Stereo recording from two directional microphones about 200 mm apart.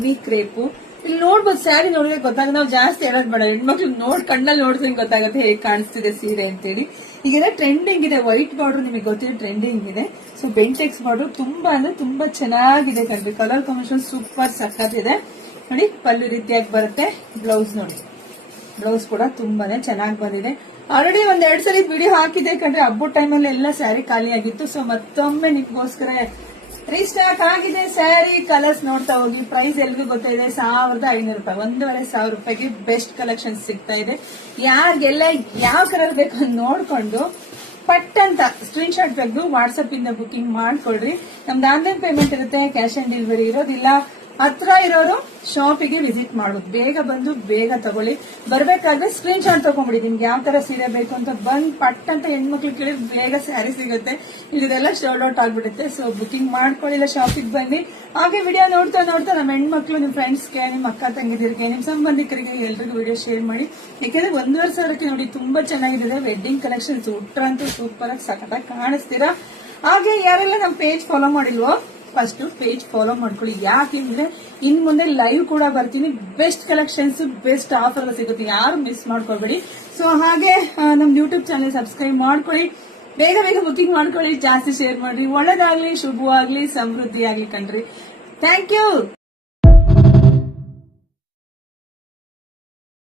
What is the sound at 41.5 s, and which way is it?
A woman's voice, 20° left (ahead or behind).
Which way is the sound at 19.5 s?
20° left (ahead or behind).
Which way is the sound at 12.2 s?
15° left (ahead or behind).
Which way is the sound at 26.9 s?
15° left (ahead or behind).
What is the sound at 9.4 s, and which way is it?
A woman's voice, 20° left (ahead or behind).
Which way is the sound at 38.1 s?
20° left (ahead or behind).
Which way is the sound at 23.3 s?
20° left (ahead or behind).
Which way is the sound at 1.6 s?
20° left (ahead or behind).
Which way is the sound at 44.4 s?
20° left (ahead or behind).